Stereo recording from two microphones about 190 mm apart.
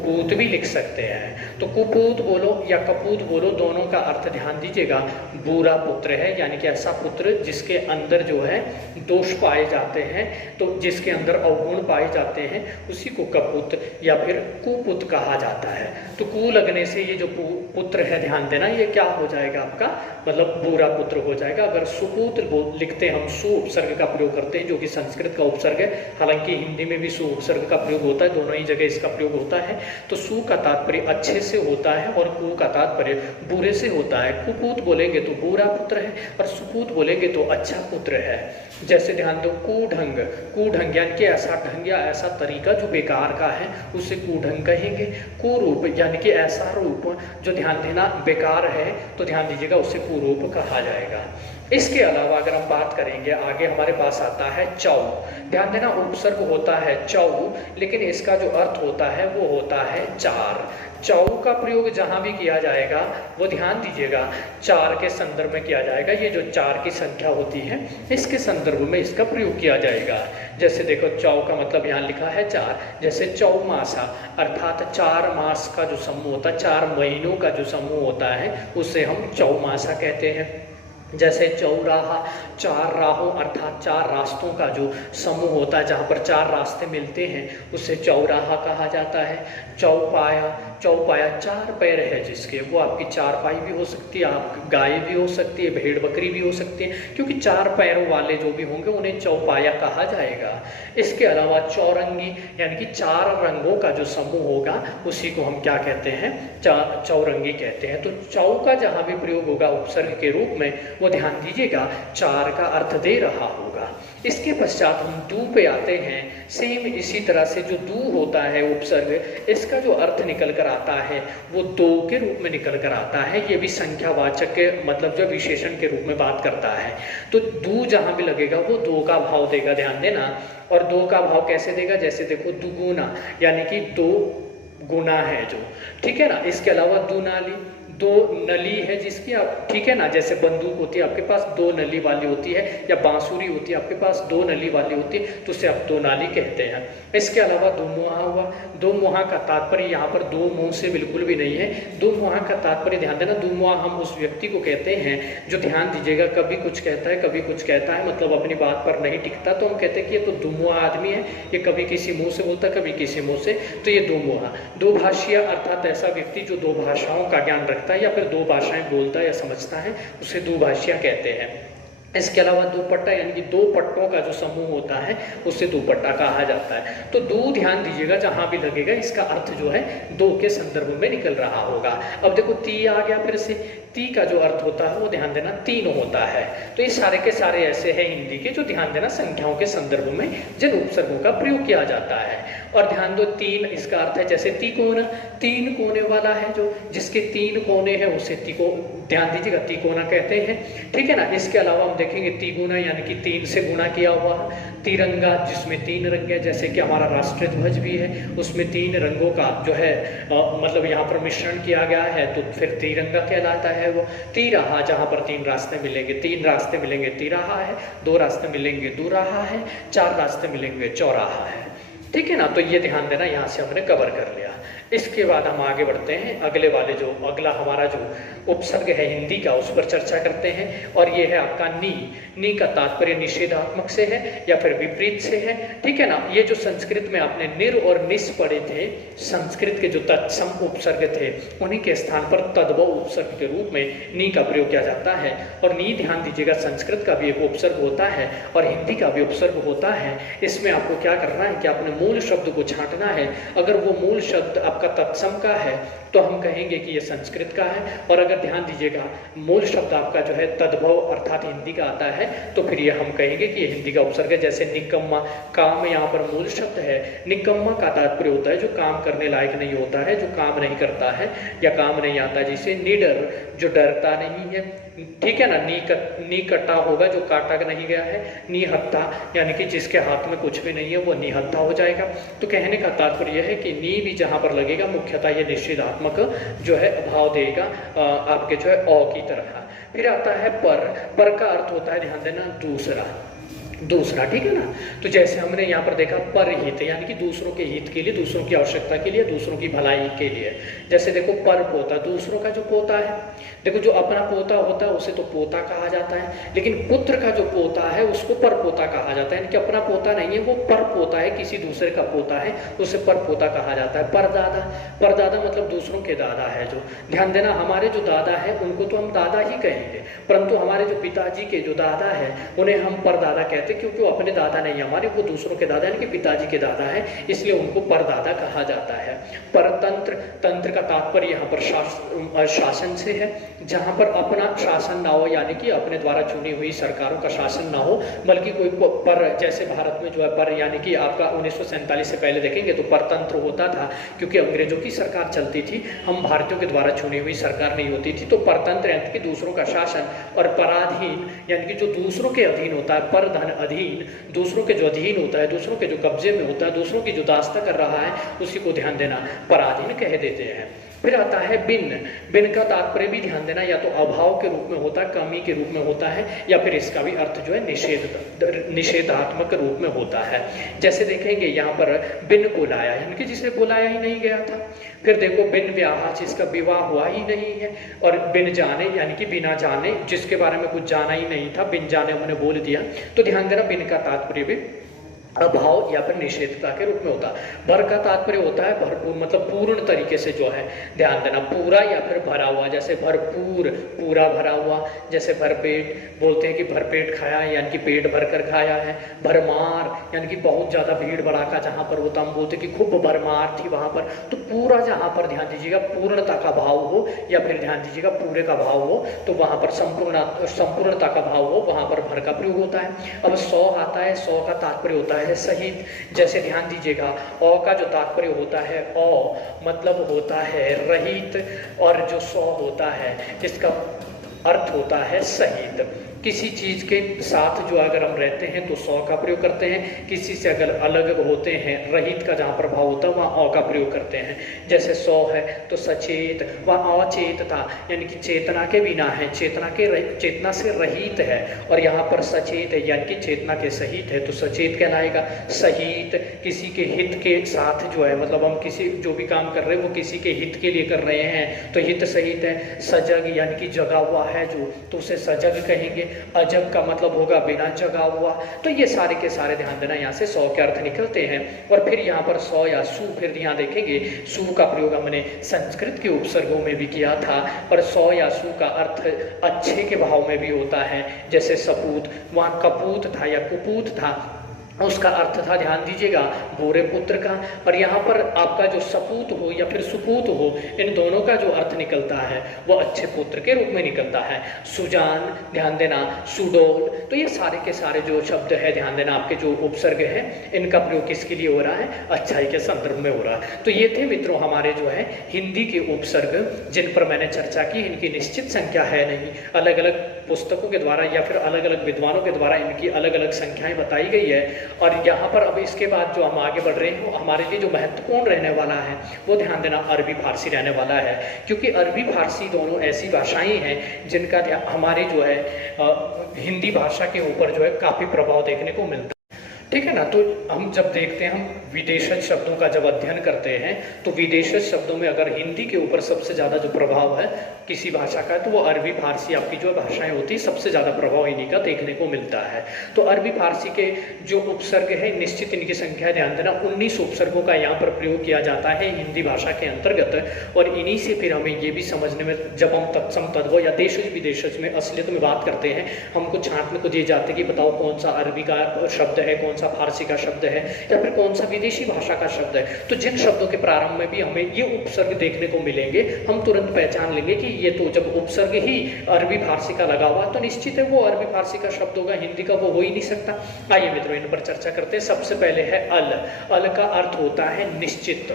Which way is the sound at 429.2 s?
60° left (ahead or behind).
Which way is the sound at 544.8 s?
55° left (ahead or behind).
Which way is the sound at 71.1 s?
55° left (ahead or behind).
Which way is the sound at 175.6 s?
60° left (ahead or behind).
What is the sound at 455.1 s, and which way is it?
A man's voice, 55° left (ahead or behind).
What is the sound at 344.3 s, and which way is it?
A man's voice, 55° left (ahead or behind).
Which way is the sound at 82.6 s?
60° left (ahead or behind).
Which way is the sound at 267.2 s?
60° left (ahead or behind).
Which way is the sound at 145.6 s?
55° left (ahead or behind).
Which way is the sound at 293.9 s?
55° left (ahead or behind).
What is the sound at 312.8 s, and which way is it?
Speech, 60° left (ahead or behind).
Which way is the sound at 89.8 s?
60° left (ahead or behind).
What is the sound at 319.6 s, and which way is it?
Speech, 55° left (ahead or behind).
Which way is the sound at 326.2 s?
55° left (ahead or behind).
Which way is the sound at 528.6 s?
60° left (ahead or behind).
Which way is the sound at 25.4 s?
60° left (ahead or behind).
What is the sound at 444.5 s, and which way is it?
Speech, 55° left (ahead or behind).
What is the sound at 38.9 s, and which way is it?
A man's voice, 60° left (ahead or behind).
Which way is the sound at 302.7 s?
55° left (ahead or behind).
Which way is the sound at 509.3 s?
55° left (ahead or behind).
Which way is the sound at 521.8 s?
55° left (ahead or behind).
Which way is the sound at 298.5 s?
55° left (ahead or behind).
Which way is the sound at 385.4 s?
55° left (ahead or behind).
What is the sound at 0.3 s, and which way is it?
A man's voice, 55° left (ahead or behind).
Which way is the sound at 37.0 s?
55° left (ahead or behind).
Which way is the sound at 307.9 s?
55° left (ahead or behind).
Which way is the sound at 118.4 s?
60° left (ahead or behind).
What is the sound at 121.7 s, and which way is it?
A man's voice, 60° left (ahead or behind).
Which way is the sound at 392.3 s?
60° left (ahead or behind).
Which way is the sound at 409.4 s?
55° left (ahead or behind).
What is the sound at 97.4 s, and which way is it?
A man's voice, 60° left (ahead or behind).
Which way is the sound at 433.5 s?
60° left (ahead or behind).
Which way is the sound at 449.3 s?
60° left (ahead or behind).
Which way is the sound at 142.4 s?
55° left (ahead or behind).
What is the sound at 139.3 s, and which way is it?
A man's voice, 55° left (ahead or behind).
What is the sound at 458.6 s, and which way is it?
A man's voice, 55° left (ahead or behind).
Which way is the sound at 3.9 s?
60° left (ahead or behind).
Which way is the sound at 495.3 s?
60° left (ahead or behind).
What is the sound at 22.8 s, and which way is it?
A man's voice, 60° left (ahead or behind).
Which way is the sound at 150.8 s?
55° left (ahead or behind).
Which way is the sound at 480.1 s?
55° left (ahead or behind).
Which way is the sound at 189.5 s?
55° left (ahead or behind).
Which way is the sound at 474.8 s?
55° left (ahead or behind).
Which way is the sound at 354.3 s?
55° left (ahead or behind).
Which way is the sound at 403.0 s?
55° left (ahead or behind).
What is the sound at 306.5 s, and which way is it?
A man's voice, 55° left (ahead or behind).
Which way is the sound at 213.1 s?
60° left (ahead or behind).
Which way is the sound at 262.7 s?
60° left (ahead or behind).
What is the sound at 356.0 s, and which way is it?
Speech, 55° left (ahead or behind).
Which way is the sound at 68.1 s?
55° left (ahead or behind).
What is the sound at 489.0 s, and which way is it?
Speech, 60° left (ahead or behind).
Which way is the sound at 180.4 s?
55° left (ahead or behind).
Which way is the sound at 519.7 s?
60° left (ahead or behind).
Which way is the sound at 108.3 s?
55° left (ahead or behind).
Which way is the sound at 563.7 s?
55° left (ahead or behind).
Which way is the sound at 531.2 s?
60° left (ahead or behind).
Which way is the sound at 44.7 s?
60° left (ahead or behind).